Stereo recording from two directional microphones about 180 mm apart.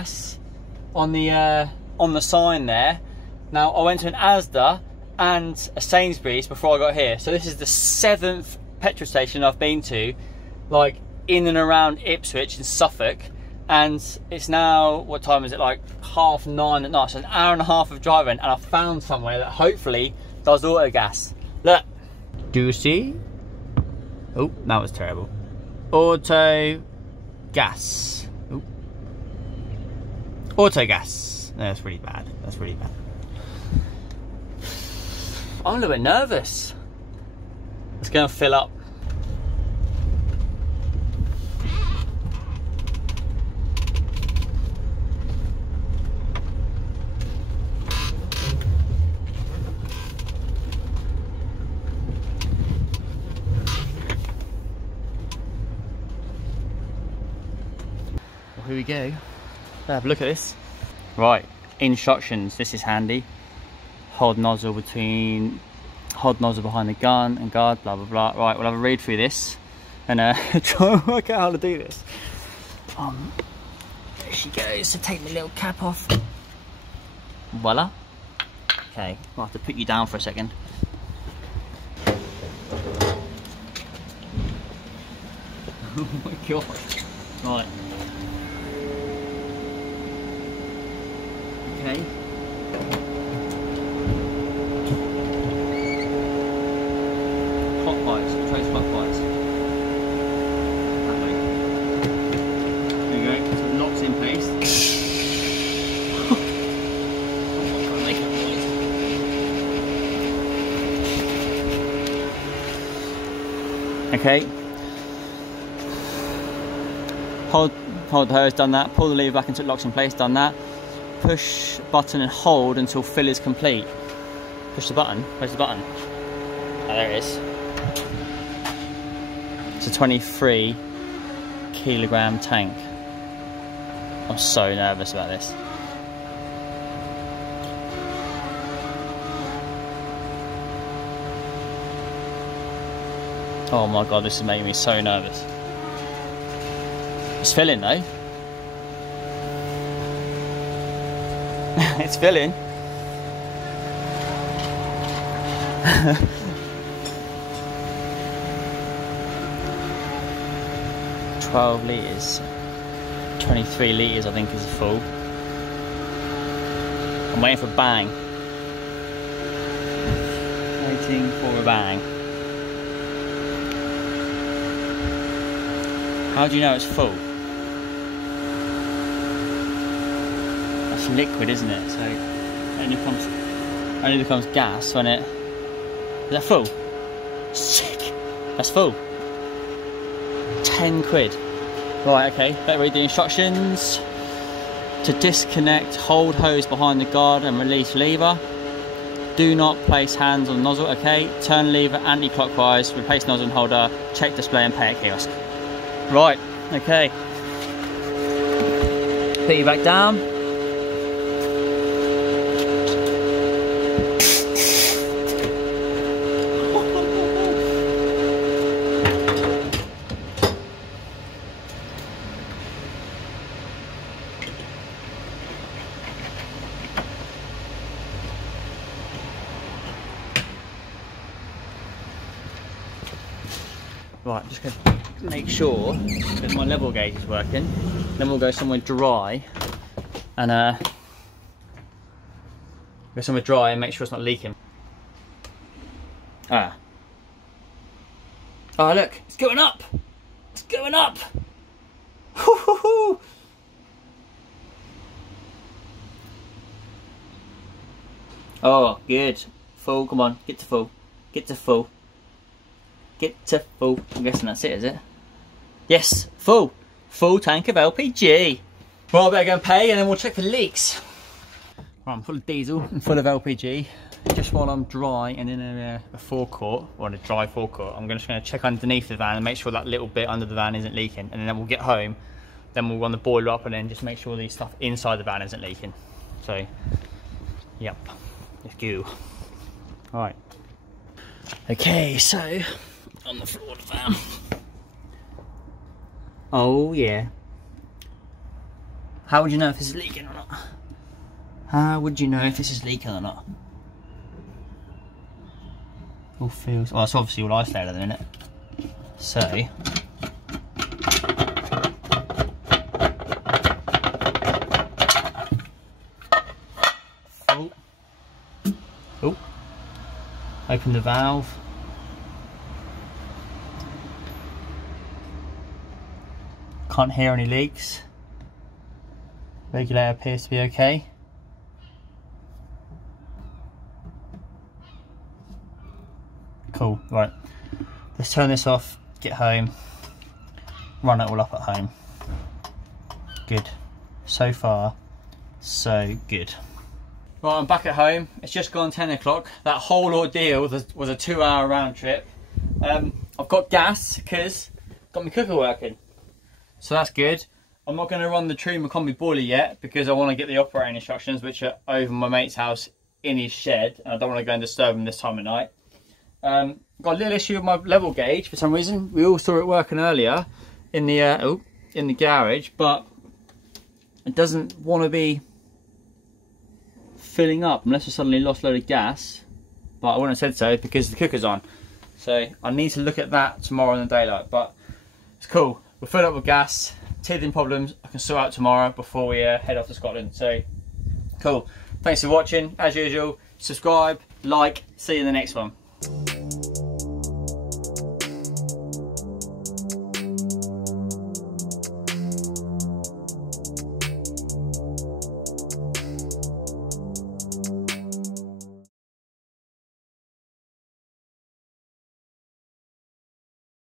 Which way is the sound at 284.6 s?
Centre (ahead or behind).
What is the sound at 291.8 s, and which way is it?
Speech, 30° left (ahead or behind).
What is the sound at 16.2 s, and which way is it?
Speech, 10° right (ahead or behind).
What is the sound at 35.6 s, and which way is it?
Speech, 15° left (ahead or behind).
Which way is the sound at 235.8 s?
35° left (ahead or behind).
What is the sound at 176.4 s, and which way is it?
Speech, 40° left (ahead or behind).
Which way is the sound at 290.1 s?
15° right (ahead or behind).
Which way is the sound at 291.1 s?
10° left (ahead or behind).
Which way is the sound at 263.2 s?
15° left (ahead or behind).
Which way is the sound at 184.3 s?
30° left (ahead or behind).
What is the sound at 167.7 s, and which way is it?
Speech, 25° left (ahead or behind).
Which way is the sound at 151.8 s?
Centre (ahead or behind).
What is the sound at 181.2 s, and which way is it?
Speech, 40° left (ahead or behind).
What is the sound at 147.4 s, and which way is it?
Speech, 25° left (ahead or behind).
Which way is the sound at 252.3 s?
15° left (ahead or behind).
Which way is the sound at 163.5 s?
25° left (ahead or behind).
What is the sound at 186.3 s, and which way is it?
Speech, 40° left (ahead or behind).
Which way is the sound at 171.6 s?
35° left (ahead or behind).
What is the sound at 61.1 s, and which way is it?
Speech, 5° left (ahead or behind).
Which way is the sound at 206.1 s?
Centre (ahead or behind).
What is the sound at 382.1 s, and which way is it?
Speech, centre (ahead or behind).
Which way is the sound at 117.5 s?
20° left (ahead or behind).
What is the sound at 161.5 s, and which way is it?
Speech, 20° left (ahead or behind).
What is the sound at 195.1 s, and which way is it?
Speech, 25° left (ahead or behind).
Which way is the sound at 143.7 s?
25° left (ahead or behind).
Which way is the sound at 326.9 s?
15° left (ahead or behind).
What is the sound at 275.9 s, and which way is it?
Speech, 5° left (ahead or behind).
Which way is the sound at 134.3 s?
20° left (ahead or behind).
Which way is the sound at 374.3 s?
15° right (ahead or behind).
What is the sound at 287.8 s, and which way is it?
Speech, 5° left (ahead or behind).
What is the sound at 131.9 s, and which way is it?
Speech, 30° left (ahead or behind).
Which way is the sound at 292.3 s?
10° left (ahead or behind).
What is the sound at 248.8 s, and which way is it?
Speech, 10° left (ahead or behind).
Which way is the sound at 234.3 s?
15° left (ahead or behind).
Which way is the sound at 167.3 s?
45° left (ahead or behind).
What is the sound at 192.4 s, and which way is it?
Speech, 30° left (ahead or behind).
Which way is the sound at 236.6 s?
15° left (ahead or behind).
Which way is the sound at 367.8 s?
5° right (ahead or behind).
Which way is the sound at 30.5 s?
5° right (ahead or behind).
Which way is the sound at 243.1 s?
5° left (ahead or behind).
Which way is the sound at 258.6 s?
10° left (ahead or behind).